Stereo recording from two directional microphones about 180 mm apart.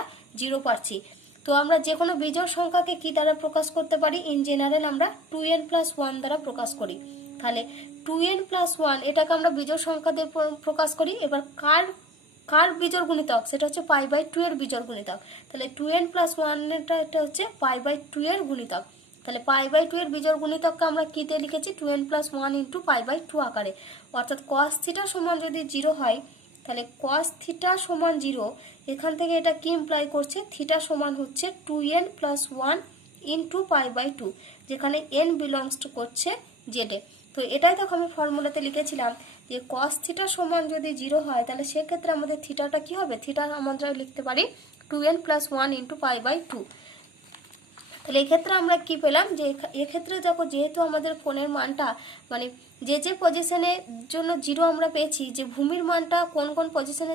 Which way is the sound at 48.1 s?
30° left (ahead or behind).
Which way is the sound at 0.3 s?
35° left (ahead or behind).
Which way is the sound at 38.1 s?
35° left (ahead or behind).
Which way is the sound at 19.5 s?
30° left (ahead or behind).